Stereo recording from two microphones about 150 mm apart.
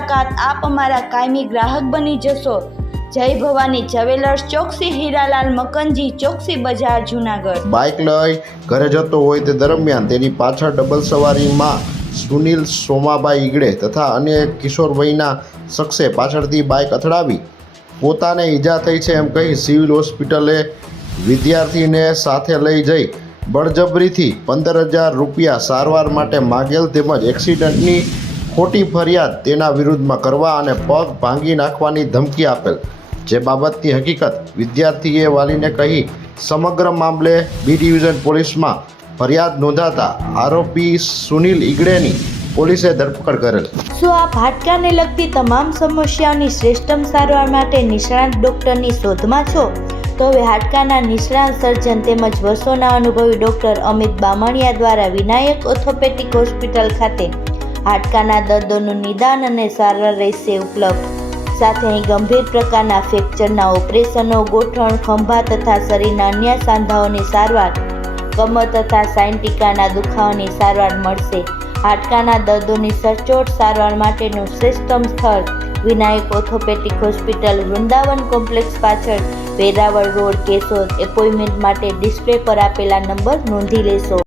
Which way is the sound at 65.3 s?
25° left (ahead or behind).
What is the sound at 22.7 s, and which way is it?
Speech, 25° left (ahead or behind).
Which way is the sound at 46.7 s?
25° left (ahead or behind).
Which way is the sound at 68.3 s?
Centre (ahead or behind).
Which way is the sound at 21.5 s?
Centre (ahead or behind).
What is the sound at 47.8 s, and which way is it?
Speech, 15° left (ahead or behind).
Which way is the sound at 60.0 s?
10° left (ahead or behind).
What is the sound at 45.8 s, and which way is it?
Speech, 15° left (ahead or behind).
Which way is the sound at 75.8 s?
Centre (ahead or behind).